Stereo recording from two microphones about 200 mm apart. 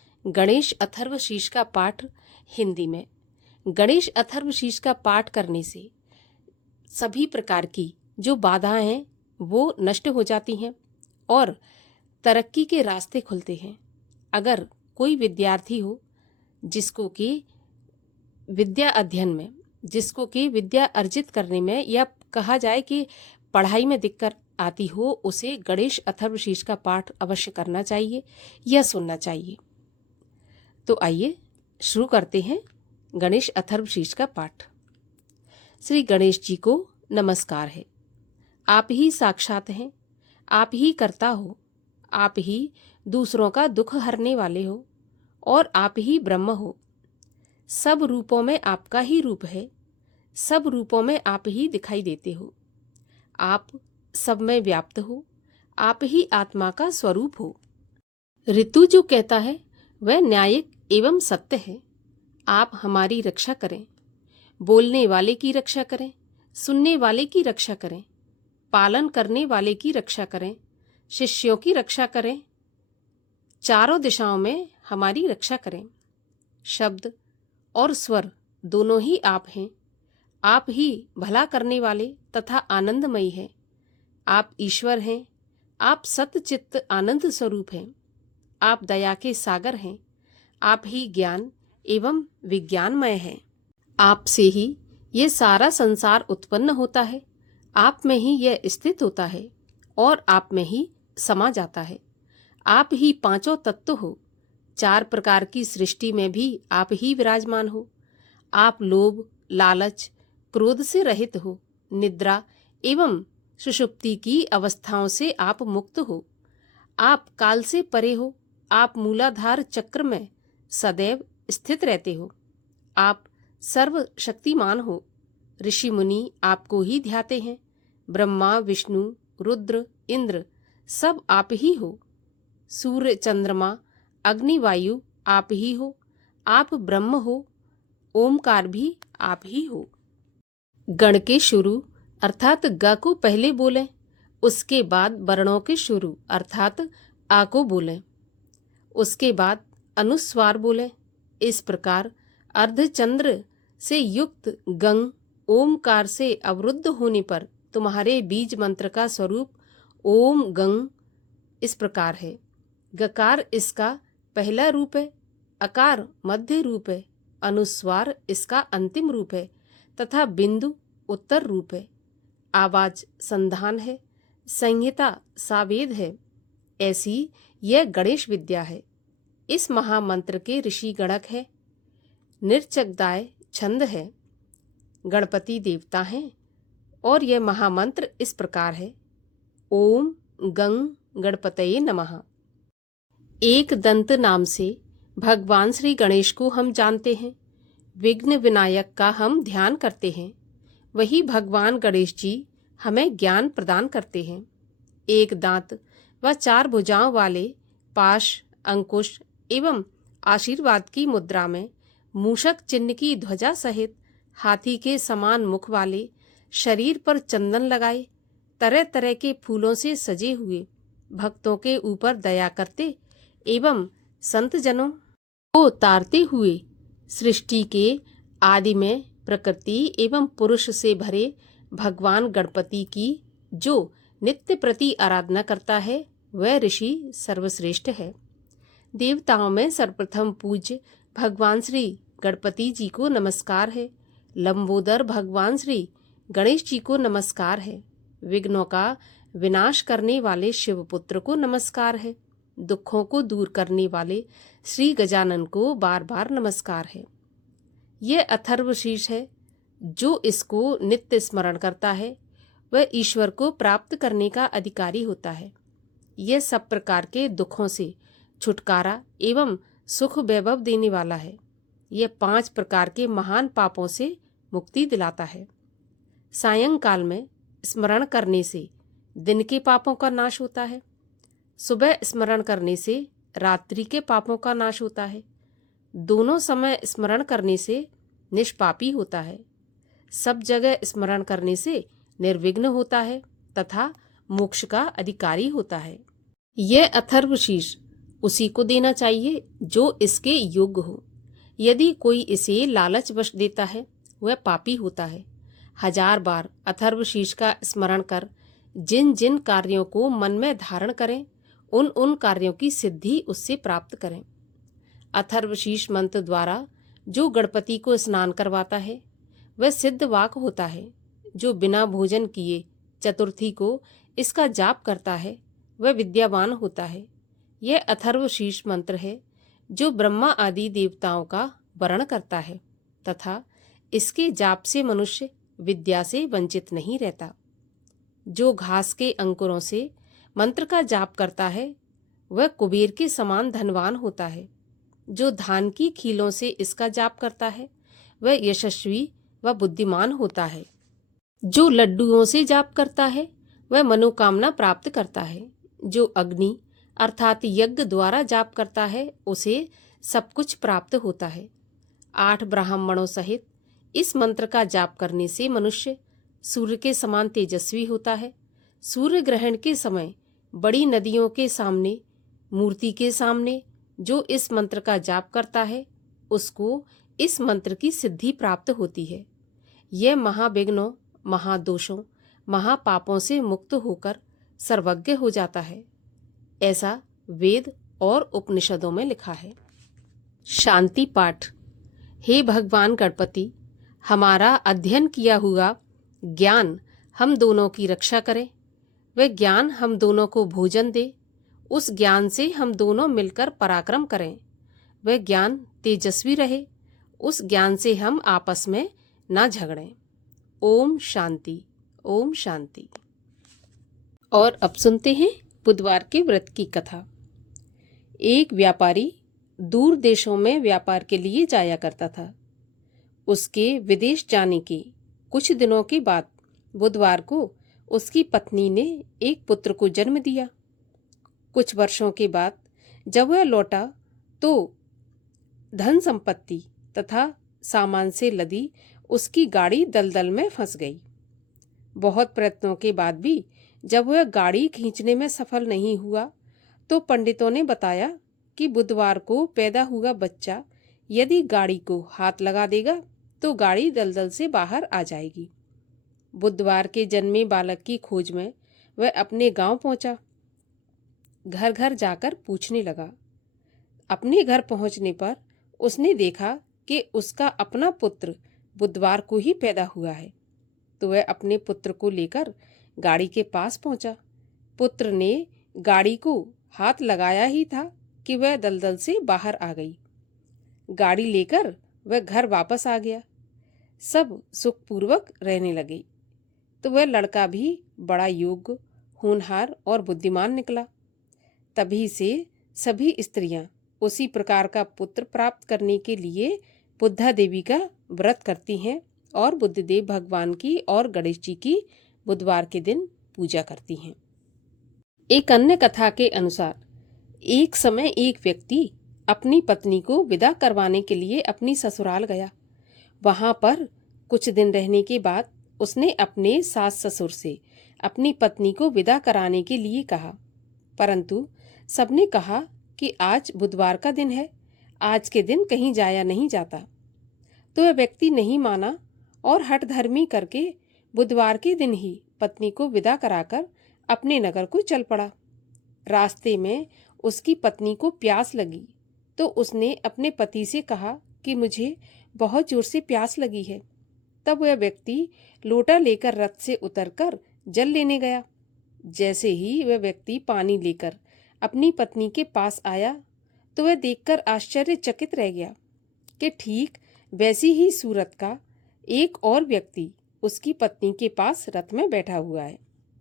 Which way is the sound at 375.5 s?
40° left (ahead or behind).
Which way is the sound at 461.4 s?
35° left (ahead or behind).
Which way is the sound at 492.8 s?
35° left (ahead or behind).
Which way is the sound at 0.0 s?
35° left (ahead or behind).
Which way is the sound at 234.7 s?
35° left (ahead or behind).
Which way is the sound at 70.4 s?
35° left (ahead or behind).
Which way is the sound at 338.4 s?
40° left (ahead or behind).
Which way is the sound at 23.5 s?
35° left (ahead or behind).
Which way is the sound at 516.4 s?
35° left (ahead or behind).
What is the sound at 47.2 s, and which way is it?
A woman's voice, 35° left (ahead or behind).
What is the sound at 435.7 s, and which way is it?
A woman's voice, 40° left (ahead or behind).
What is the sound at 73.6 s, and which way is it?
A woman's voice, 40° left (ahead or behind).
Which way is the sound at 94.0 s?
35° left (ahead or behind).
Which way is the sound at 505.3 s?
30° left (ahead or behind).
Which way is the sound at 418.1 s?
35° left (ahead or behind).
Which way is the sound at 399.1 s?
40° left (ahead or behind).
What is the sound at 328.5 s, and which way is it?
Speech, 40° left (ahead or behind).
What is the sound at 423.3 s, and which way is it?
A woman's voice, 40° left (ahead or behind).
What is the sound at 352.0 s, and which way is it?
A woman's voice, 35° left (ahead or behind).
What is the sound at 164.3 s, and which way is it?
A woman's voice, 40° left (ahead or behind).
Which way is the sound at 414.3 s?
30° left (ahead or behind).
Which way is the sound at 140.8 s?
35° left (ahead or behind).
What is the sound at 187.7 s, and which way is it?
A woman's voice, 40° left (ahead or behind).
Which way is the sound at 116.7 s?
40° left (ahead or behind).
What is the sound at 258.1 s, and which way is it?
Speech, 35° left (ahead or behind).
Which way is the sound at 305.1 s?
35° left (ahead or behind).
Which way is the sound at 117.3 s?
40° left (ahead or behind).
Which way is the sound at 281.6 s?
40° left (ahead or behind).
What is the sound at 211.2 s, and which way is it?
A woman's voice, 40° left (ahead or behind).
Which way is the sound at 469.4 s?
35° left (ahead or behind).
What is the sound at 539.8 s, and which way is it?
A woman's voice, 35° left (ahead or behind).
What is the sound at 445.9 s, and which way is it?
A woman's voice, 40° left (ahead or behind).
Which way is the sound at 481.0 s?
35° left (ahead or behind).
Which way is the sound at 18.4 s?
40° left (ahead or behind).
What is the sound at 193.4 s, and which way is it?
A woman's voice, 35° left (ahead or behind).